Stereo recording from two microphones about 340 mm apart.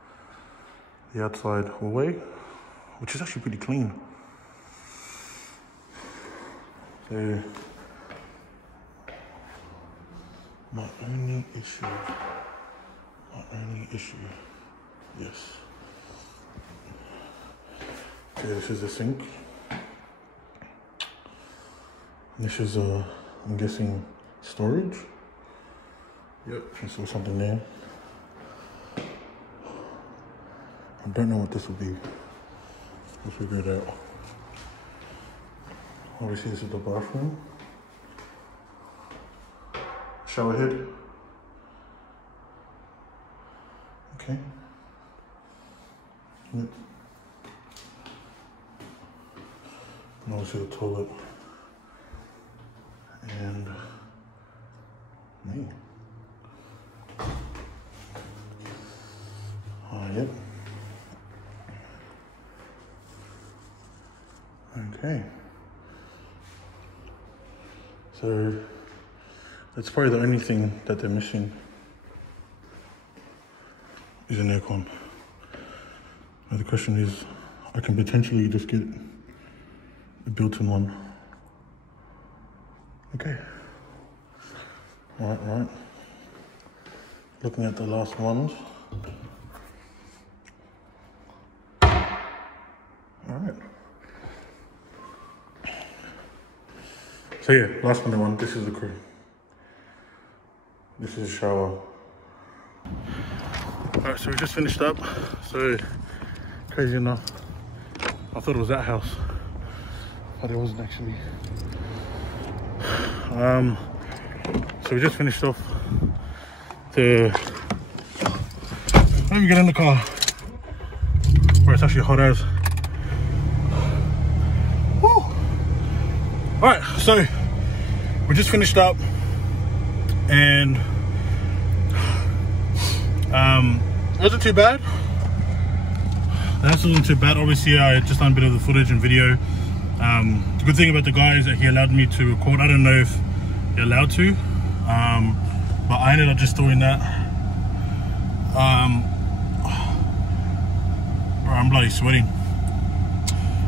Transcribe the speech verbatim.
the outside hallway, which is actually pretty clean. So my only issue, my only issue, yes. Okay, this is the sink. This is, uh, I'm guessing, storage. Yep, I saw something there. I don't know what this will be. Let's figure it out. Obviously, this is the bathroom. Shower head. Okay. Yep. And obviously the toilet. And me. Uh, yep. Okay. So that's probably the only thing that they're missing is an aircon. Now the question is, I can potentially just get a built-in one. Okay. Right, right. Looking at the last ones. Alright. So yeah, last one I want. This is the crew. This is a shower. Alright, so we just finished up. So crazy enough, I thought it was that house, but it wasn't actually. Um, so we just finished off the, let me get in the car where it's actually hot as. Woo! All right, so we just finished up and um, it wasn't too bad. The house wasn't too bad. Obviously, I just done a bit of the footage and video. Um, the good thing about the guy is that he allowed me to record. I don't know if you're allowed to, um, but I ended up just doing that. Um, bro, I'm bloody sweating.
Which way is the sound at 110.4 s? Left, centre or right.
Centre.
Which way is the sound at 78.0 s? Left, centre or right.
Left.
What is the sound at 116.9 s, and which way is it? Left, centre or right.
A man's voice, centre.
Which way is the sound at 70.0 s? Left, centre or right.
Left.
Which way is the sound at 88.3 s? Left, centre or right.
Left.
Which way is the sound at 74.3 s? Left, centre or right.
Left.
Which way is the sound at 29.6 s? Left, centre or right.
Left.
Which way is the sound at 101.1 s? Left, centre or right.
Left.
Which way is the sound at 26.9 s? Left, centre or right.
Left.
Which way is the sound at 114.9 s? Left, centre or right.
Centre.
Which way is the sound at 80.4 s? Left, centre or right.
Left.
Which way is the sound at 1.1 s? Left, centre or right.
Centre.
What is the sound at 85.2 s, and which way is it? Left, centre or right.
Speech, centre.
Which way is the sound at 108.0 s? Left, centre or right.
Centre.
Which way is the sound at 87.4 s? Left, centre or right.
Left.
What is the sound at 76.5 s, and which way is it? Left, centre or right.
A man's voice, left.